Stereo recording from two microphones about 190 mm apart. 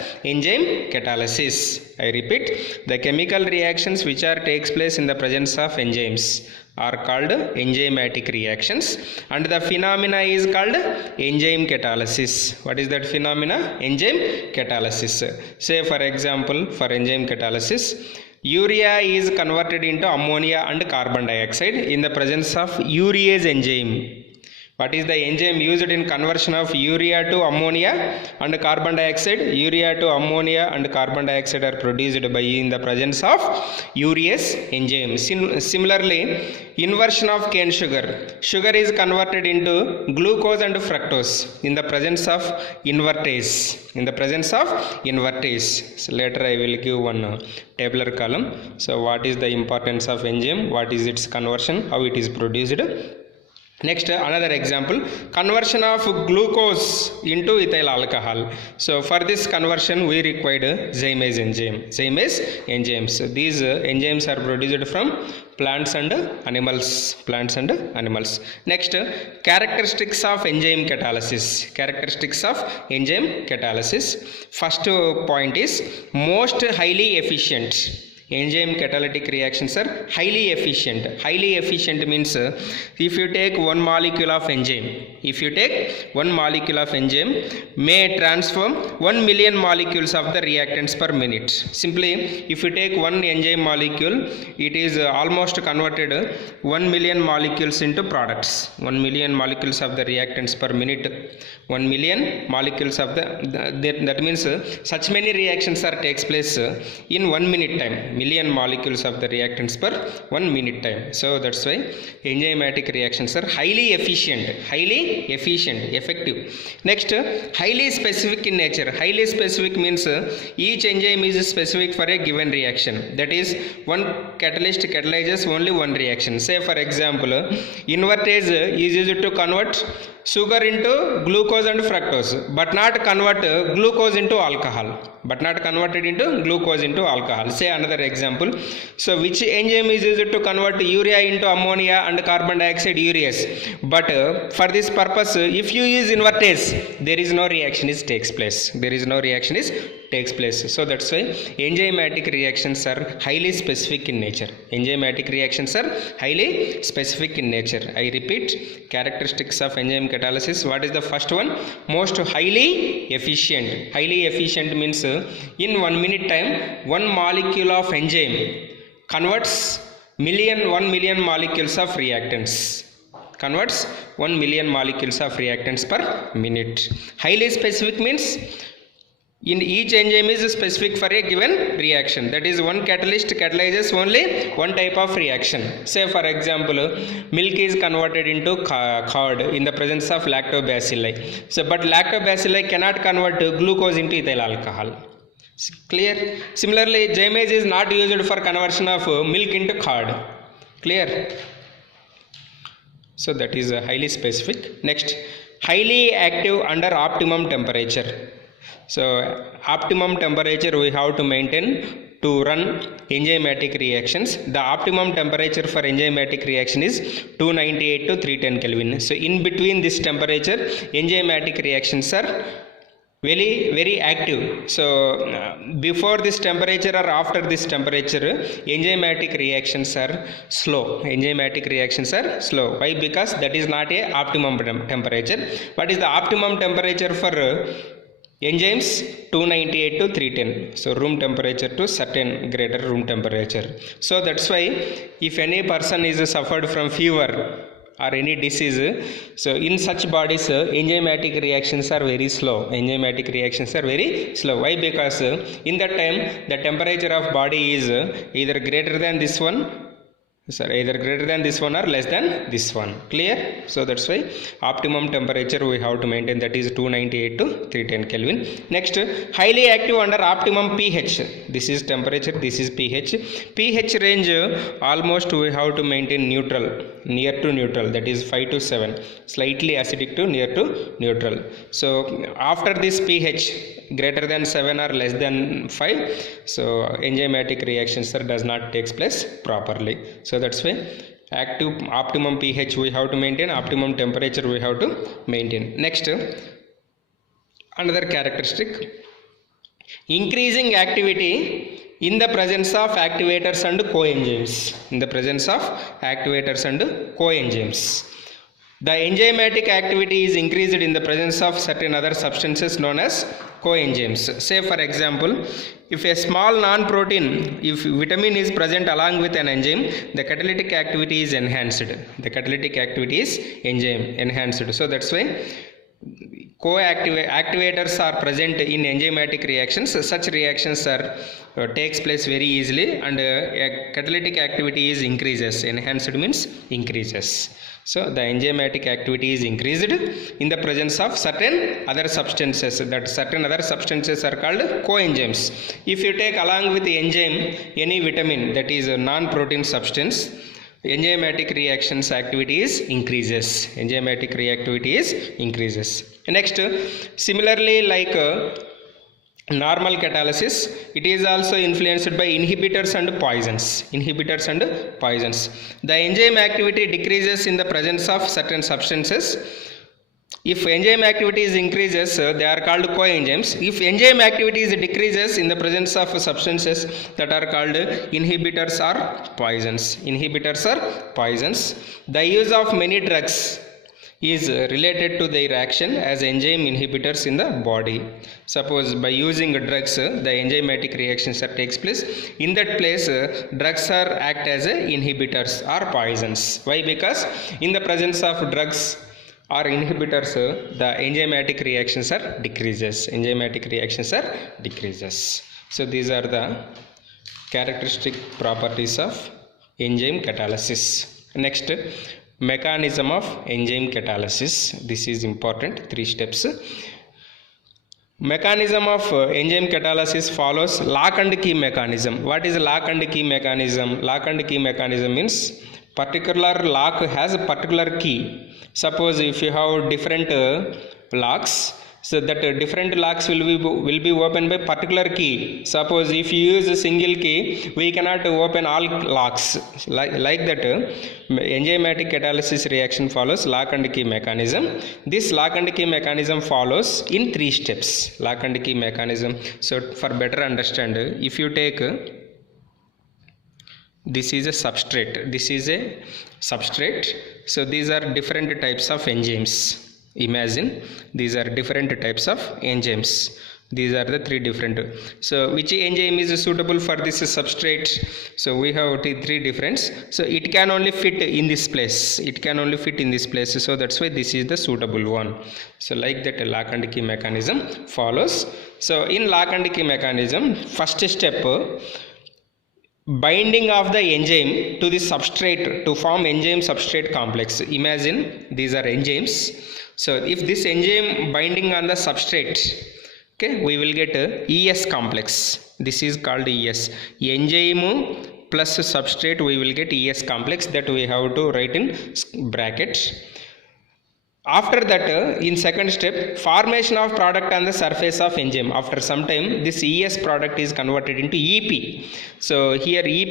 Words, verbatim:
enzyme catalysis. I repeat, the chemical reactions which are takes place in the presence of enzymes are called enzymatic reactions, and the phenomena is called enzyme catalysis. What is that phenomena? Enzyme catalysis. Say for example, for enzyme catalysis, urea is converted into ammonia and carbon dioxide in the presence of urease enzyme. What is the enzyme used in conversion of urea to ammonia and carbon dioxide? Urea to ammonia and carbon dioxide are produced by in the presence of urease enzyme. Similarly, inversion of cane sugar. Sugar is converted into glucose and fructose in the presence of invertase. In the presence of invertase. So later I will give one uh, tabular column. So what is the importance of enzyme? What is its conversion? How it is produced? Next, another example, conversion of glucose into ethyl alcohol. So for this conversion we required zymase enzyme. Zymase enzymes. So these uh, enzymes are produced from plants and animals. Plants and animals. Next, characteristics of enzyme catalysis. Characteristics of enzyme catalysis. First point is most highly efficient. Enzyme catalytic reactions are highly efficient. Highly efficient means uh, if you take one molecule of enzyme, if you take one molecule of enzyme may transform one million molecules of the reactants per minute. Simply, if you take one enzyme molecule, it is uh, almost converted uh, one million molecules into products. one million molecules of the reactants per minute. one million molecules of the, the, the that means uh, such many reactions are takes place uh, in one minute time. Million molecules of the reactants per one minute time. So that's why enzymatic reactions are highly efficient, highly efficient, effective. Next, highly specific in nature. Highly specific means uh, each enzyme is specific for a given reaction. That is, one catalyst catalyzes only one reaction. Say for example, uh, invertase is used to convert sugar into glucose and fructose, but not convert uh, glucose into alcohol. But not converted into glucose into alcohol. Say another example. So which enzyme is used to convert urea into ammonia and carbon dioxide? Urease. But uh, for this purpose, if you use invertase, there is no reaction is takes place. There is no reaction is takes place. So that's why enzymatic reactions are highly specific in nature. Enzymatic reactions are highly specific in nature. I repeat, characteristics of enzyme catalysis. What is the first one? Most highly efficient. Highly efficient means uh, in one minute time, one molecule of enzyme converts million, one million molecules of reactants. Converts one million molecules of reactants per minute. Highly specific means in each enzyme is specific for a given reaction. That is, one catalyst catalyzes only one type of reaction. Say for example, milk is converted into curd in the presence of lactobacilli. So but lactobacilli cannot convert glucose into ethyl alcohol. Clear? Similarly, zymase is not used for conversion of milk into curd. Clear? So that is highly specific. Next, highly active under optimum temperature. So optimum temperature we have to maintain to run enzymatic reactions. The optimum temperature for enzymatic reaction is two ninety-eight to three ten Kelvin. So in between this temperature, enzymatic reactions are very very active. So uh, before this temperature or after this temperature, enzymatic reactions are slow. Enzymatic reactions are slow. Why? Because that is not a optimum temperature. What is the optimum temperature for uh, enzymes? two ninety-eight to three ten. So room temperature to certain greater room temperature. So that's why if any person is uh, suffered from fever or any disease, so in such bodies uh, enzymatic reactions are very slow. Enzymatic reactions are very slow. Why? Because uh, in that time the temperature of body is uh, either greater than this one sorry either greater than this one or less than this one. Clear? So that's why optimum temperature we have to maintain, that is two ninety-eight to three ten Kelvin. Next, highly active under optimum pH. This is temperature, this is pH. pH range almost we have to maintain neutral, near to neutral, that is five to seven, slightly acidic to near to neutral. So after this pH greater than seven or less than five, so enzymatic reactions sir does not takes place properly. So that's why active optimum pH we have to maintain, optimum temperature we have to maintain. Next, another characteristic, increasing activity in the presence of activators and coenzymes. In the presence of activators and coenzymes, the enzymatic activity is increased in the presence of certain other substances known as coenzymes. Say for example, if a small non-protein, if vitamin is present along with an enzyme, the catalytic activity is enhanced. The catalytic activity is enzyme enhanced. So that's why co-activators are present in enzymatic reactions. Such reactions are uh, takes place very easily, and uh, catalytic activity is increases. Enhanced means increases. So the enzymatic activity is increased in the presence of certain other substances. That certain other substances are called coenzymes. If you take along with the enzyme any vitamin, that is a non-protein substance, enzymatic reactions activities increases. Enzymatic reactivity is increases. Next, similarly like uh, normal catalysis, it is also influenced by inhibitors and poisons. Inhibitors and poisons. The enzyme activity decreases in the presence of certain substances. If enzyme activities increases, uh, they are called coenzymes. If enzyme activities decreases in the presence of substances, that are called inhibitors or poisons. Inhibitors or poisons. The use of many drugs is related to their action as enzyme inhibitors in the body. Suppose by using drugs, the enzymatic reactions that takes place. In that place, drugs are act as inhibitors or poisons. Why? Because in the presence of drugs or inhibitors, the enzymatic reactions are decreases. Enzymatic reactions are decreases. So these are the characteristic properties of enzyme catalysis. Next, mechanism of enzyme catalysis. This is important, three steps. Mechanism of uh, enzyme catalysis follows lock and key mechanism. What is lock and key mechanism? Lock and key mechanism means particular lock has a particular key. Suppose if you have different uh, locks, so that uh, different locks will be will be opened by particular key. Suppose if you use a single key, we cannot open all locks. Like, like that, uh, enzymatic catalysis reaction follows lock and key mechanism. This lock and key mechanism follows in three steps. Lock and key mechanism. So for better understand, if you take uh, this is a substrate. This is a substrate. So these are different types of enzymes. Imagine these are different types of enzymes. These are the three different. So which enzyme is suitable for this substrate? So we have three different. So it can only fit in this place. It can only fit in this place. So that's why this is the suitable one. So like that, lock and key mechanism follows. So in lock and key mechanism, first step, binding of the enzyme to the substrate to form enzyme substrate complex. Imagine these are enzymes. So if this enzyme binding on the substrate, okay, we will get a E S complex. This is called E S. Enzyme plus substrate, we will get E S complex, that we have to write in bracket. After that, uh, in second step, formation of product on the surface of enzyme. After some time, this E S product is converted into E P. So here E P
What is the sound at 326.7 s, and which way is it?
A man's voice, 50° left (ahead or behind).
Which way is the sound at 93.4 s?
50° left (ahead or behind).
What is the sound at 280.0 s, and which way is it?
A man's voice, 40° left (ahead or behind).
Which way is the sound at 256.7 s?
35° left (ahead or behind).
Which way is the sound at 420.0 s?
45° left (ahead or behind).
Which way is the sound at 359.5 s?
40° left (ahead or behind).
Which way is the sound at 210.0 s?
35° left (ahead or behind).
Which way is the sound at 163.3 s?
45° left (ahead or behind).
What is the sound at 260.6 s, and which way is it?
A man's voice, 45° left (ahead or behind).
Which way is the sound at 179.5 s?
55° left (ahead or behind).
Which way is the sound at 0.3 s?
45° left (ahead or behind).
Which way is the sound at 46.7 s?
40° left (ahead or behind).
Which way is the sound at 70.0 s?
50° left (ahead or behind).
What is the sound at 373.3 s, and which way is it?
A man's voice, 50° left (ahead or behind).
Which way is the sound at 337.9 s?
50° left (ahead or behind).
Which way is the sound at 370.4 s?
55° left (ahead or behind).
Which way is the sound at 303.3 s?
45° left (ahead or behind).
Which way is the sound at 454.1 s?
60° left (ahead or behind).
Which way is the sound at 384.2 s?
50° left (ahead or behind).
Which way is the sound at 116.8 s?
50° left (ahead or behind).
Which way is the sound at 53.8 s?
45° left (ahead or behind).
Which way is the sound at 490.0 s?
55° left (ahead or behind).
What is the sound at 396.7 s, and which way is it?
Speech, 45° left (ahead or behind).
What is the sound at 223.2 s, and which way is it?
A man's voice, 45° left (ahead or behind).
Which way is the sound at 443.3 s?
40° left (ahead or behind).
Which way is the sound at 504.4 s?
45° left (ahead or behind).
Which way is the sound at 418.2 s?
40° left (ahead or behind).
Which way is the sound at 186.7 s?
35° left (ahead or behind).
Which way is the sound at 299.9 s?
45° left (ahead or behind).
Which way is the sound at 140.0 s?
40° left (ahead or behind).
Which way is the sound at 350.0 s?
60° left (ahead or behind).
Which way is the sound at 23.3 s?
45° left (ahead or behind).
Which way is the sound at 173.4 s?
50° left (ahead or behind).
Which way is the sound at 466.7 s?
50° left (ahead or behind).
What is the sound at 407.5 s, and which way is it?
Speech, 45° left (ahead or behind).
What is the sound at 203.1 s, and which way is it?
A man's voice, 45° left (ahead or behind).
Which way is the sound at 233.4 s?
40° left (ahead or behind).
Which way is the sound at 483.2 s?
40° left (ahead or behind).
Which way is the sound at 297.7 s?
50° left (ahead or behind).